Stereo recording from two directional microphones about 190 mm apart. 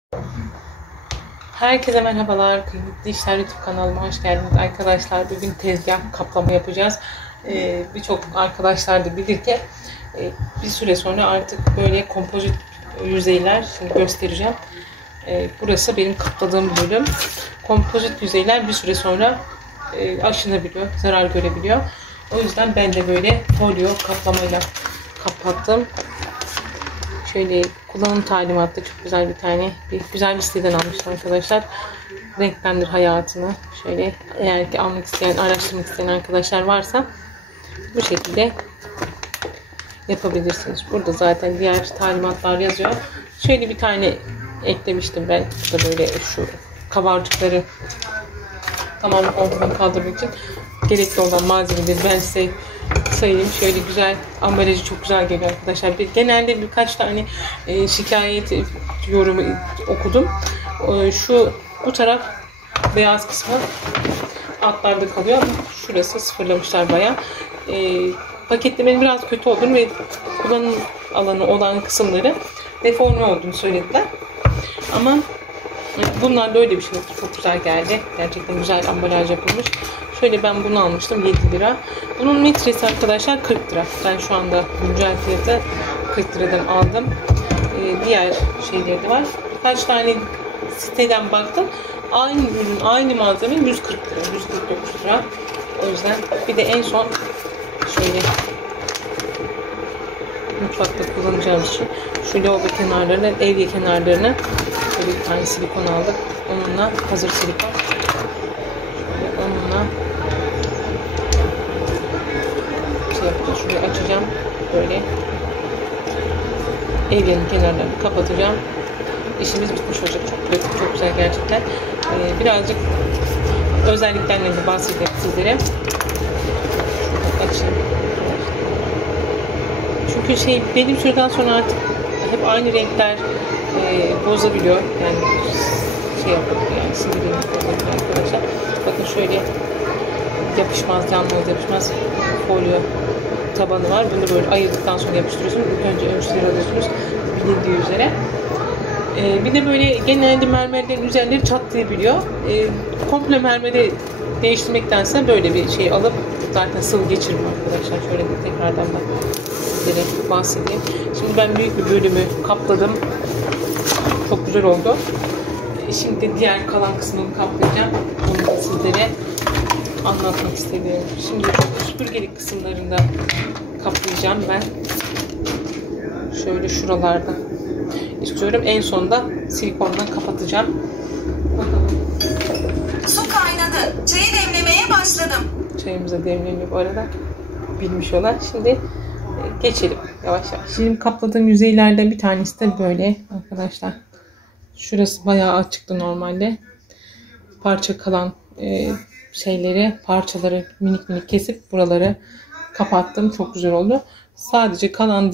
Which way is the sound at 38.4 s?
30° right (ahead or behind).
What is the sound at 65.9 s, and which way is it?
Speech, 35° right (ahead or behind).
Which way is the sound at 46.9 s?
30° right (ahead or behind).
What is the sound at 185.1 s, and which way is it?
Vehicle, 15° right (ahead or behind).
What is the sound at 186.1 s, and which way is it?
Speech, 10° right (ahead or behind).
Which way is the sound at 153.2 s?
30° right (ahead or behind).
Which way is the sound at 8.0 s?
25° right (ahead or behind).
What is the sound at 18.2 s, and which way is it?
Speech, 30° right (ahead or behind).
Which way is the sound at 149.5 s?
35° right (ahead or behind).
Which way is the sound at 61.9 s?
35° right (ahead or behind).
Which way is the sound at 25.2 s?
30° right (ahead or behind).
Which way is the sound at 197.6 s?
30° right (ahead or behind).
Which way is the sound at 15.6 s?
35° right (ahead or behind).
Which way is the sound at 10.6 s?
40° right (ahead or behind).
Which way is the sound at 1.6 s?
25° right (ahead or behind).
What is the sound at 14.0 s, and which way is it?
Speech, 40° right (ahead or behind).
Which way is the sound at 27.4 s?
20° right (ahead or behind).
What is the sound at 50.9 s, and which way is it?
Speech, 35° right (ahead or behind).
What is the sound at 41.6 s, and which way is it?
A woman's voice, 35° right (ahead or behind).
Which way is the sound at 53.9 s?
35° right (ahead or behind).